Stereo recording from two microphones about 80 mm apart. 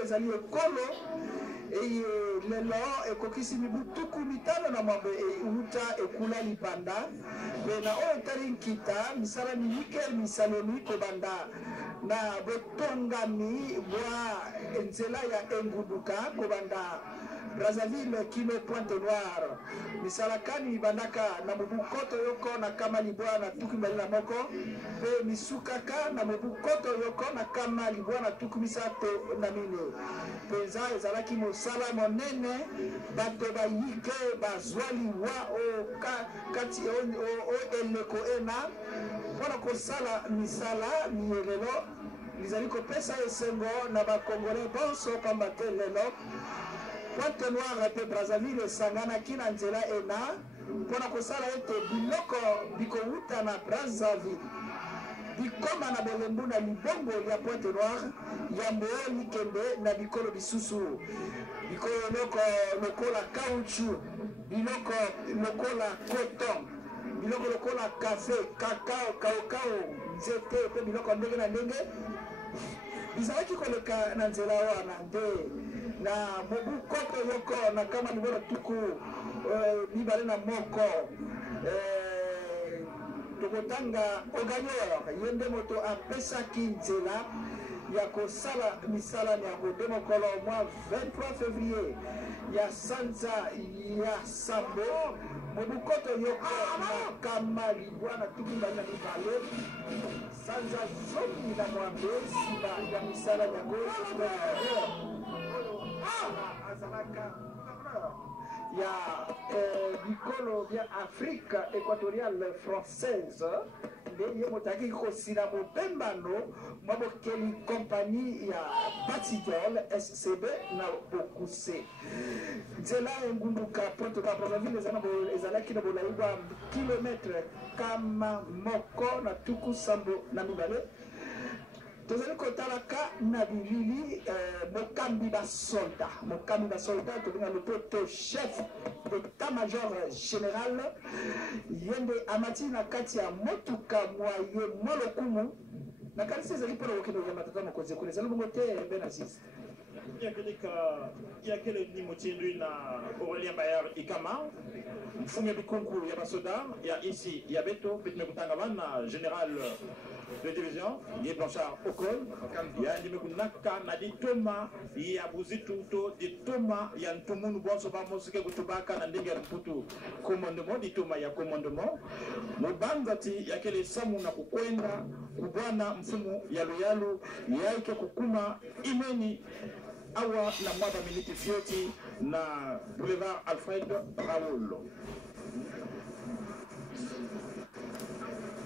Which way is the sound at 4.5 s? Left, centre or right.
Centre.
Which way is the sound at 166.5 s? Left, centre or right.
Centre.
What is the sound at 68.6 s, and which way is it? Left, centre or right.
Speech, right.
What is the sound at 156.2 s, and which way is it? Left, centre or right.
A man's voice, right.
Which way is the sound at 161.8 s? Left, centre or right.
Centre.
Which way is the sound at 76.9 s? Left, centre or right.
Right.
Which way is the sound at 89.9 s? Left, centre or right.
Right.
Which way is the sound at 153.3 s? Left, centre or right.
Right.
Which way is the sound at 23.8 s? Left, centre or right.
Centre.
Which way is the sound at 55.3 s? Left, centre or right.
Centre.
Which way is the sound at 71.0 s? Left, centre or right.
Right.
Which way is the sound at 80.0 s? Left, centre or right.
Right.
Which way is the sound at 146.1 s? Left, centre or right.
Right.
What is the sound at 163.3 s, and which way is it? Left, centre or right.
A man's voice, right.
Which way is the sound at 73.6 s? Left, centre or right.
Right.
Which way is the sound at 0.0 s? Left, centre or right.
Centre.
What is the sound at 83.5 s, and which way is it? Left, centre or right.
Speech, right.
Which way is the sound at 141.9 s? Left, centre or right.
Right.